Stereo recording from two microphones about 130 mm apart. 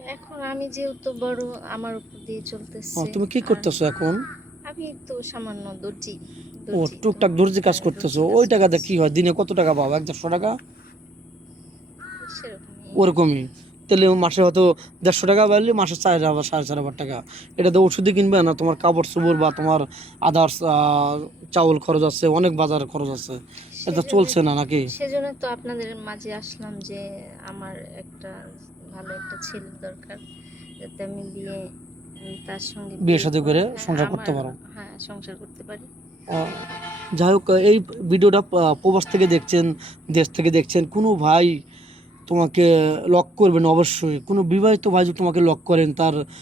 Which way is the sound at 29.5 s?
15° right (ahead or behind).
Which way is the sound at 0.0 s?
15° right (ahead or behind).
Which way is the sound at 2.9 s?
55° right (ahead or behind).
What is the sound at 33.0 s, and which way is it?
Speech, 50° right (ahead or behind).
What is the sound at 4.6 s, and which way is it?
A woman's voice, 15° right (ahead or behind).